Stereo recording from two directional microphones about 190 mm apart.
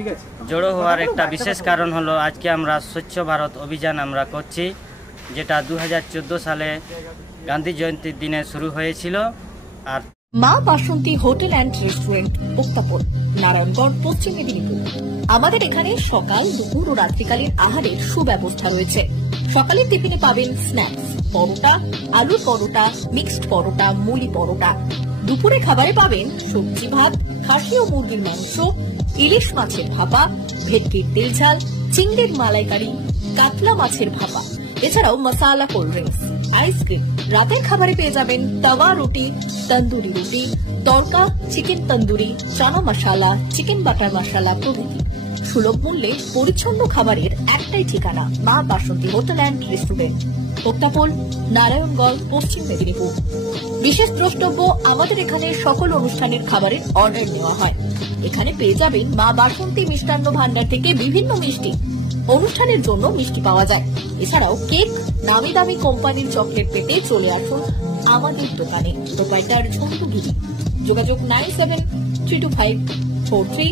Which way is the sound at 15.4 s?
25° right (ahead or behind).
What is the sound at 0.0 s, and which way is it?
Speech, centre (ahead or behind).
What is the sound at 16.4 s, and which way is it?
Speech, centre (ahead or behind).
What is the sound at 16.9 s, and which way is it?
Speech, 20° right (ahead or behind).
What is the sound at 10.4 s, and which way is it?
Speech, 15° right (ahead or behind).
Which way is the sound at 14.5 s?
Centre (ahead or behind).